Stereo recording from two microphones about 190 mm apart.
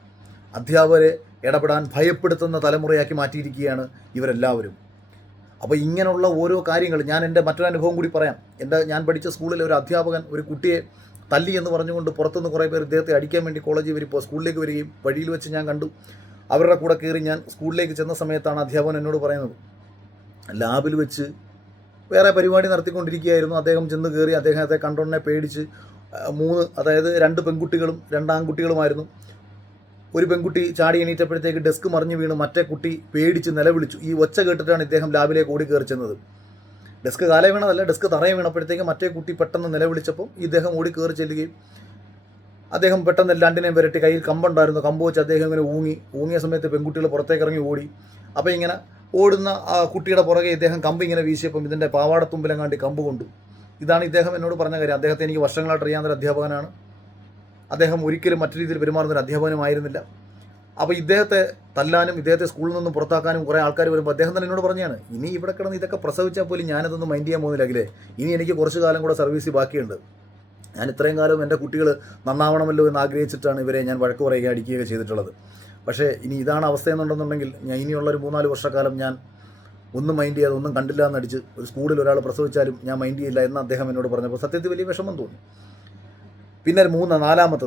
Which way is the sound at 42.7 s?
15° right (ahead or behind).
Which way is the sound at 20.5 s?
15° right (ahead or behind).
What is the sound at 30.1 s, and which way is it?
Speech, 15° right (ahead or behind).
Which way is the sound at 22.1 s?
15° right (ahead or behind).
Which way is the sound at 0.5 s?
15° right (ahead or behind).